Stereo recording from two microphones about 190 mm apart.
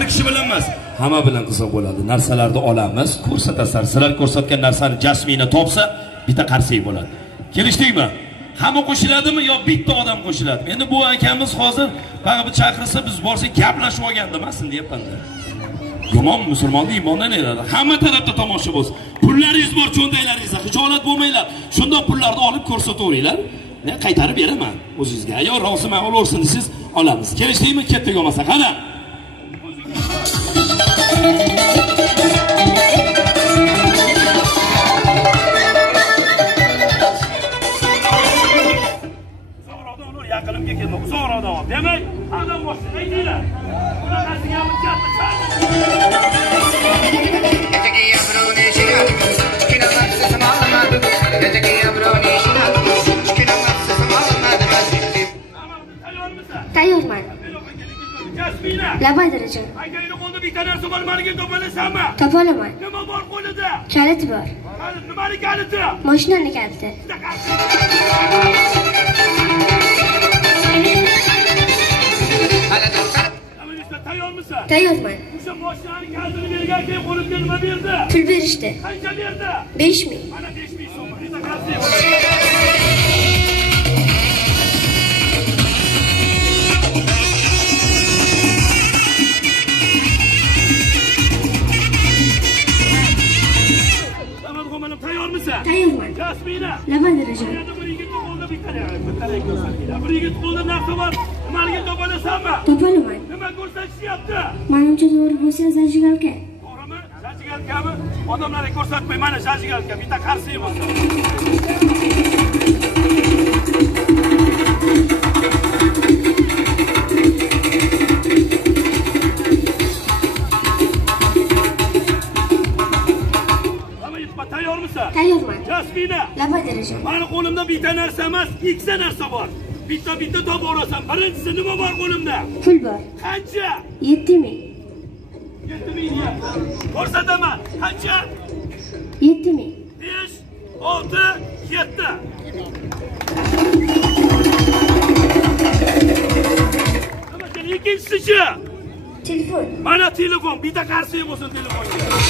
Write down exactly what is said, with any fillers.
kishi bilan emas, hamma bilan qilsa bo'ladi. Narsalarni olamiz, ko'rsatasan. Sizlar ko'rsatgan narsani jasmini topsa, bitta qarsak bo'ladi. Kelishdikmi? Hamma qo'shiladimi yo bitta odam qo'shiladimi? Endi bu akamiz hozir baribir chaqirsa biz borsak gaplashib olgandimasin deyapman-da. Yomon musulmonning iymondan eradi. Hamma tarafda tomosha bo'lsin. Pullaringiz bor, cho'ndaylaringizda xijolat bo'lmanglar. Shundoq pullarni olib ko'rsataveringlar. Men qaytarib beraman o'zingizga. Yo roziman o'lursin siz olamiz. Kelishdikmi? Ketdik bo'lmasa qana. Yaqinimga kelma, uzoqroqdan ol. Demak, adam boshqa aytinglar. Bunaqasiga ham katta shart. Kechagi yabroni shina, kinomaksiz ma'lumot. Kechagi yabroni shina, kinomaksiz ma'lumot. Tayyorman. Jasmina. Labadirajon. Akangni qo'lida bitta narsa bor, menga topolasanmi? Topolaman. Nima bor qo'lida? Kalit bor. Kalit nimani kaliti? Mashinani kaliti. Tayyorman. O'sha mashinani kalitini bergan keyin qo'limga nima berdi? Pul berishdi. Qancha berdi? besh ming. Mana besh ming so'm. Bitta qarshi. Tamam, qo'manim tayyormisan? Tayyorman. Jasmina. Labadirajon. Bir yigit qo'lida bitta bitta ko'rsatdi. Bir yigit qo'lida narsa bor. Nimaga topolasanmi? Topolaman. Nima ko'rsatishyapti? Menimcha to'g'ri bo'lsa zajigalka. To'g'rimi? Zajigalkami? Odamlarga ko'rsatmay, mana zajigalka, bitta qarshi bo'lsa. Tayyormisan? Tayyorman. Jasmina. Labadirajon. Meni qo'limda bitta narsa emas, ikkita narsa bor. Bitta bitta top orasan. Birinchisi nima bor qo'limda? Pul bor. Qancha? yetti ming. yetti ming. Ko'rsataman. Qancha? yetti ming. besh, olti, yetti. Nima, ikkinchisi-chi? Telefon. Mana telefon, bitta qarshi bo'lsin telefonga.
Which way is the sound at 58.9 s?
50° left (ahead or behind).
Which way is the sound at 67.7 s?
55° left (ahead or behind).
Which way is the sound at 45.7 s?
30° left (ahead or behind).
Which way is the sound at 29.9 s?
25° left (ahead or behind).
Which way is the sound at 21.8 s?
25° left (ahead or behind).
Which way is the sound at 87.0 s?
40° left (ahead or behind).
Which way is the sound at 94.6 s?
25° left (ahead or behind).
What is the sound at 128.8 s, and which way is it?
Speech, 15° left (ahead or behind).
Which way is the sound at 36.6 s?
25° left (ahead or behind).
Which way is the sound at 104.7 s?
55° left (ahead or behind).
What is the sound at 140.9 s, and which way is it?
A man's voice, 25° left (ahead or behind).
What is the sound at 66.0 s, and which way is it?
A woman's voice, 55° left (ahead or behind).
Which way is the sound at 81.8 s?
45° left (ahead or behind).